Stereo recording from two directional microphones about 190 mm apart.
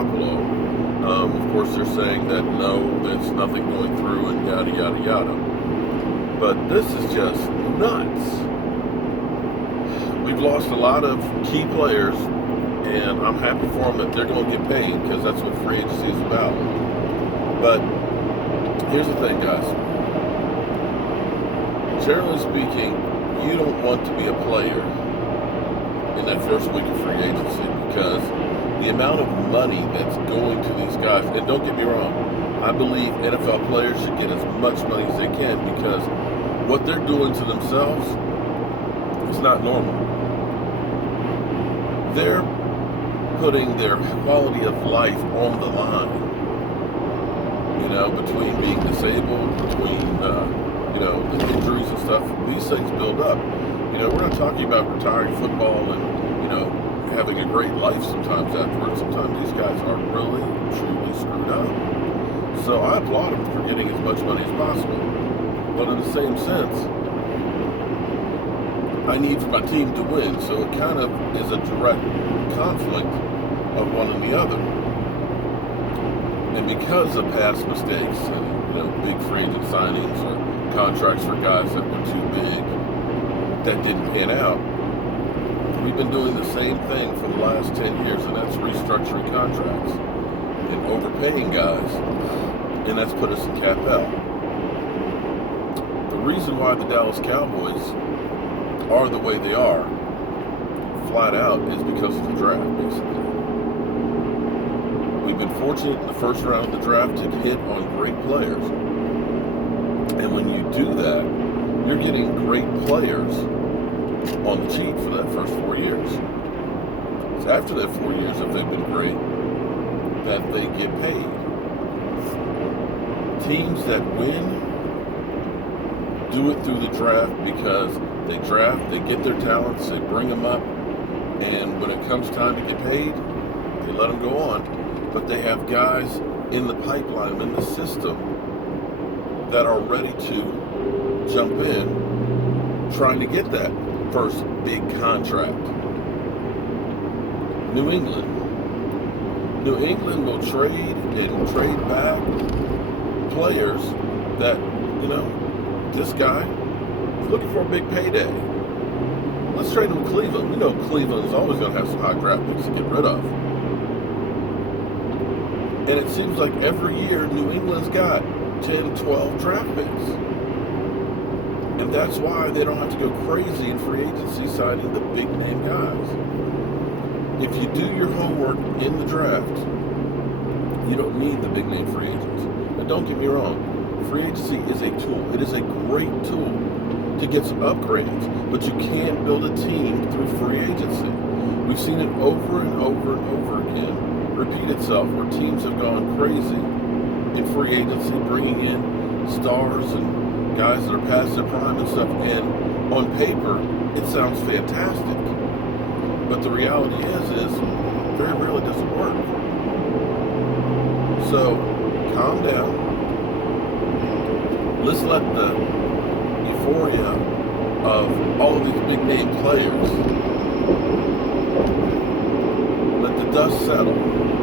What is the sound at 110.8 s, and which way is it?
Speech, 20° left (ahead or behind).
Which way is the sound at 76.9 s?
20° left (ahead or behind).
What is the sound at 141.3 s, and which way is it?
Speech, 20° left (ahead or behind).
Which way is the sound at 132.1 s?
25° left (ahead or behind).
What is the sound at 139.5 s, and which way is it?
Speech, 20° left (ahead or behind).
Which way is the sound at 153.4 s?
20° left (ahead or behind).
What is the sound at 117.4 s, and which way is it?
Speech, 20° left (ahead or behind).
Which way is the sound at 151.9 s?
20° left (ahead or behind).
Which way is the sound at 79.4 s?
20° left (ahead or behind).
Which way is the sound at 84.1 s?
20° left (ahead or behind).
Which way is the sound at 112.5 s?
20° left (ahead or behind).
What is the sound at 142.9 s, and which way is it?
Speech, 20° left (ahead or behind).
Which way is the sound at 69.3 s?
20° left (ahead or behind).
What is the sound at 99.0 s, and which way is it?
Speech, 25° left (ahead or behind).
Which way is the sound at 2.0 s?
20° left (ahead or behind).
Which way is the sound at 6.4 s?
15° left (ahead or behind).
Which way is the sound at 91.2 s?
20° left (ahead or behind).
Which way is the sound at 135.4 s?
25° left (ahead or behind).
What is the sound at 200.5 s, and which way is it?
Speech, 20° left (ahead or behind).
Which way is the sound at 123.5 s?
20° left (ahead or behind).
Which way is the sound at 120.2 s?
20° left (ahead or behind).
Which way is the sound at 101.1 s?
20° left (ahead or behind).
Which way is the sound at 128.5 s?
30° left (ahead or behind).